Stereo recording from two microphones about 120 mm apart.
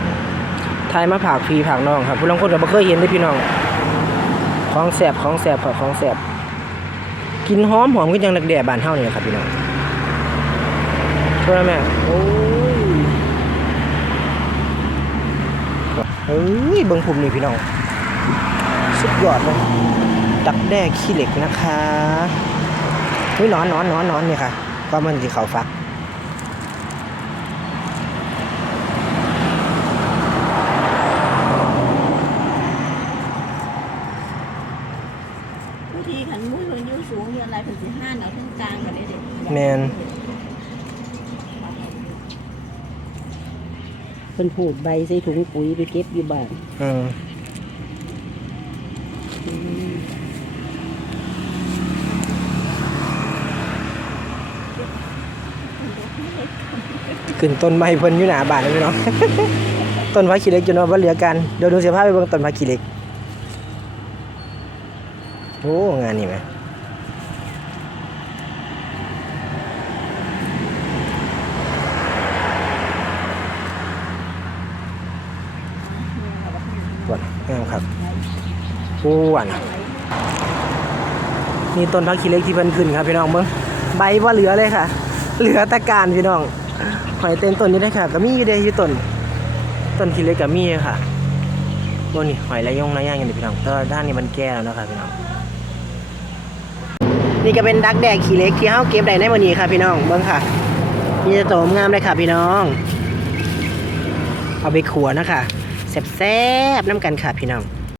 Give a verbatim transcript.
ถ่ายมาผากพี่ผากน้องครับผู้ลางคนก็บ่เคยเห็นได้พี่น้องของแสบของแสบครับของแสบกินหอมหอมก็ยังดักแด่บ้านเฮานี่ครับพี่น้องช่วยแม่โอ้ยเฮ้ยเบิ่งภูมินี่พี่น้องสุดยอดเลยดักแด้ขี้เหล็กนะคะเฮ้ยนอนนอนนอนนอนเนี่ยค่ะก็มันที่เขาฟักวิธีขันมุ้ยมันยุ่งสูงเยอะอะไรถึงสิห้าหน่อยขึ้นกลางกันได้เด็กแมนเป็นผูดใบใส่ถุงปุ๋ยไปเก็บอยู่บ้านอืมขึ้นต้นไม้เพิ่นอยู่หน้าบ้านเลยเนาะ ต้นพักขี้เหล็กจนว่าเหลือกันเดี๋ยวดูเสียภาพไปเบิ่งต้นพักขี้เหล็กโอ้งานนี้ไหมก่อนงามครับโอ้หวานนี่ต้นพักขี้เหล็กที่เพิ่นขึ้นครับพี่น้องเบิ่งใบว่าเหลือเลยค่ะเหลือแต่การพี่น้องหอยเต็มต้นนี้ได้ค่ะก็มีอยู่ได้อยู่ต้นต้นขี้เหล็กก็มีค่ะต้นนี้หอยระยงระย่างอย่างนี้พี่น้องแต่ด้านนี้มันแก่แล้วนะคะพี่น้องนี่ก็เป็นดักแดกขี้เหล็กที่เฮาเก็บได้ในมื้อนี้ค่ะพี่น้องเบิ่งค่ะมีแต่โตงามเลยค่ะพี่น้องเอาไปขัวนะคะแซ่บๆน้ำกันค่ะพี่น้อง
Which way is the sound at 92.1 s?
15° right (ahead or behind).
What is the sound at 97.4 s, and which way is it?
Speech, 15° right (ahead or behind).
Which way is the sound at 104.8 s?
5° right (ahead or behind).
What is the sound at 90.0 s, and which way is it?
Speech, 20° right (ahead or behind).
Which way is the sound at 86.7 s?
30° right (ahead or behind).